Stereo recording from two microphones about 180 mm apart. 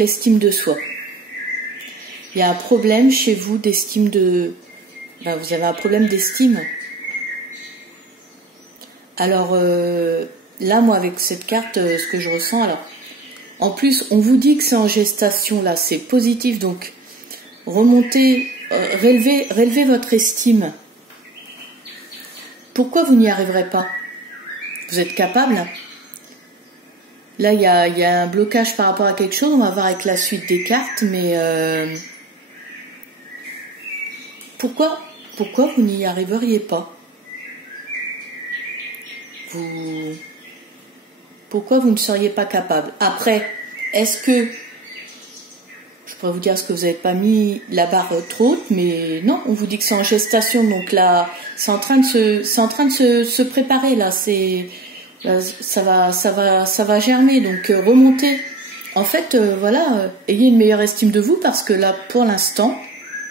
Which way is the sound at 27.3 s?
55° right (ahead or behind).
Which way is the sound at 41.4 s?
55° right (ahead or behind).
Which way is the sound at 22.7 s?
50° right (ahead or behind).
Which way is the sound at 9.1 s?
55° right (ahead or behind).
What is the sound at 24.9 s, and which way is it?
Speech, 55° right (ahead or behind).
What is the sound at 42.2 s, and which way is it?
A woman's voice, 60° right (ahead or behind).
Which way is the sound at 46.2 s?
55° right (ahead or behind).